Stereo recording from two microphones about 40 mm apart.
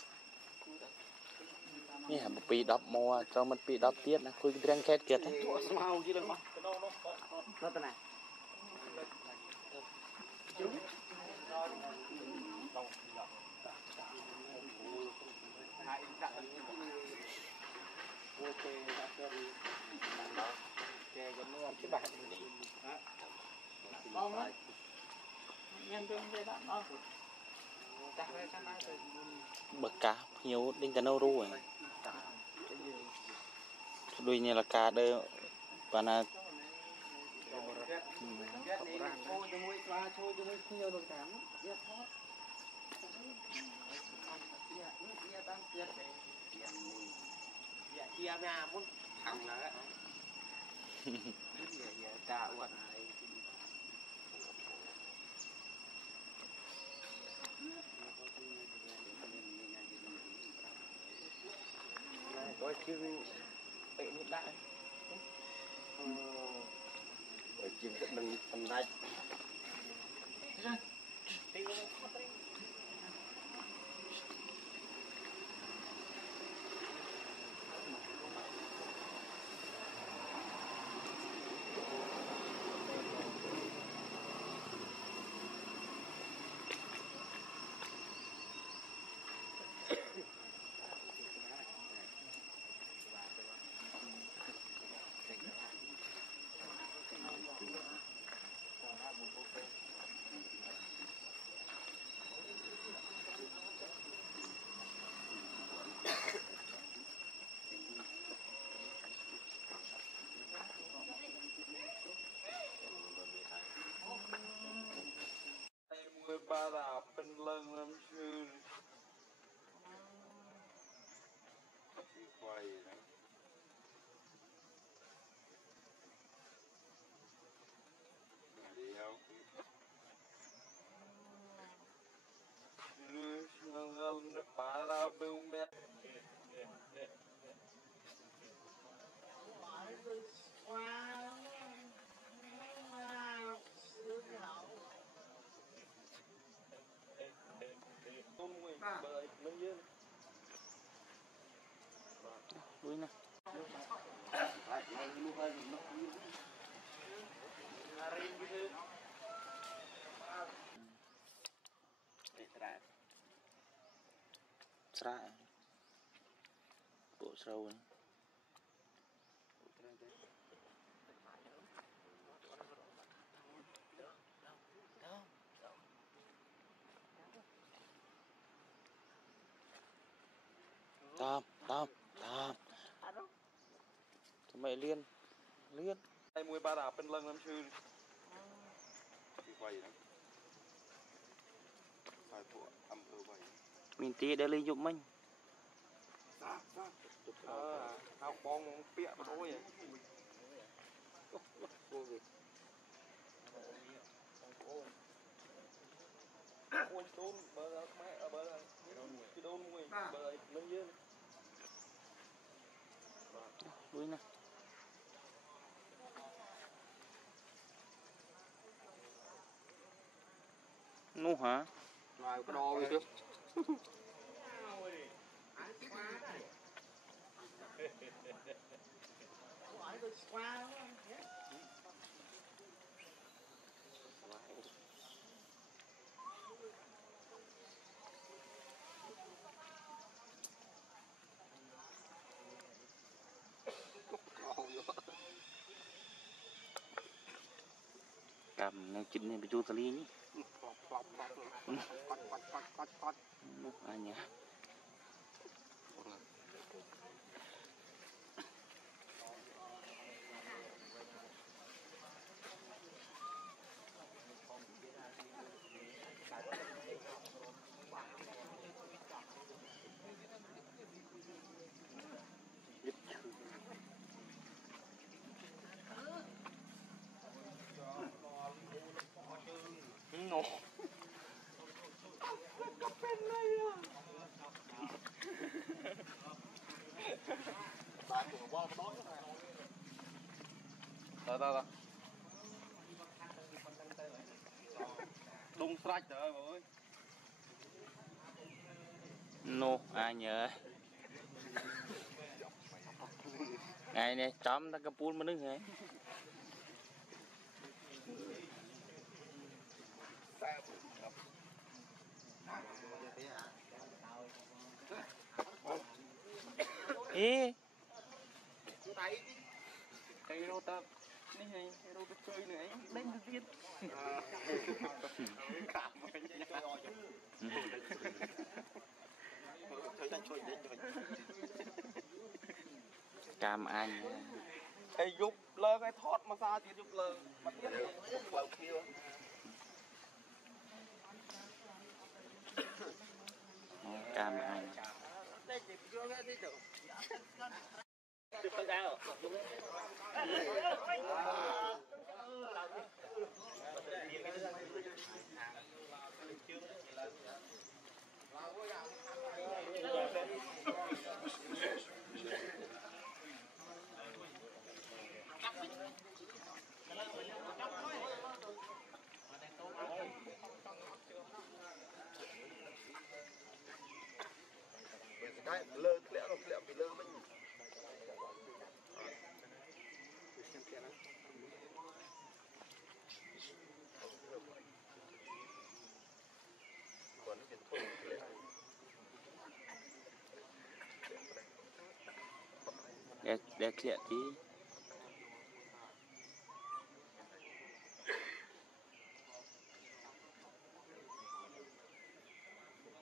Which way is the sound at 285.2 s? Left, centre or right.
Right.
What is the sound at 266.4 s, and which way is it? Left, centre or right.
Chatter, left.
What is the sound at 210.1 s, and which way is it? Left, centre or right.
Speech, right.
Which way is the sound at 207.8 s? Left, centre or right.
Centre.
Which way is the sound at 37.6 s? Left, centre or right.
Right.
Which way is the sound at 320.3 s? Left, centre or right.
Right.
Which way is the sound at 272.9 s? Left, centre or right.
Centre.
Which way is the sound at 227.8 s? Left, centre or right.
Right.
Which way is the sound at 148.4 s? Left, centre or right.
Right.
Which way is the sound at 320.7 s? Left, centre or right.
Right.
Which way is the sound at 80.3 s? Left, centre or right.
Centre.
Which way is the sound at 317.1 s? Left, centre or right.
Centre.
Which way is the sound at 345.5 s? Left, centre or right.
Right.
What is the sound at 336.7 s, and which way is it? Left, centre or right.
Speech, centre.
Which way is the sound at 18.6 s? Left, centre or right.
Centre.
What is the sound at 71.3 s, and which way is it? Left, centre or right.
Jingle bell, right.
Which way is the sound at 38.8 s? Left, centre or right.
Right.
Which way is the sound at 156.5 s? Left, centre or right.
Left.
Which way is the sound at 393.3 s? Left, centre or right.
Centre.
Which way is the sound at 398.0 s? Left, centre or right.
Right.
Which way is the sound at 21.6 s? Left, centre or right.
Right.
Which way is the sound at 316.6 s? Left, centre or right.
Right.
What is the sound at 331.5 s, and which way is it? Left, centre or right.
Speech, right.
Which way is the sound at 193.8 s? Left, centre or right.
Centre.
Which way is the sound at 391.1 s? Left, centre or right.
Right.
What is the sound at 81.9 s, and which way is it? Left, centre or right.
Train, centre.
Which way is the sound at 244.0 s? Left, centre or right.
Centre.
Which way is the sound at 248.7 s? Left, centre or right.
Centre.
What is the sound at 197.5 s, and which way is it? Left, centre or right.
Speech, right.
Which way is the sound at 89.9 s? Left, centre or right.
Right.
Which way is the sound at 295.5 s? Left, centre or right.
Right.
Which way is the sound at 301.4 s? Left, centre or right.
Left.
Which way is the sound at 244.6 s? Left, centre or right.
Right.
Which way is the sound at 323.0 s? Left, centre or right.
Right.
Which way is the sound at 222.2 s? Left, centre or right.
Right.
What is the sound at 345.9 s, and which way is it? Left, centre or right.
Speech, right.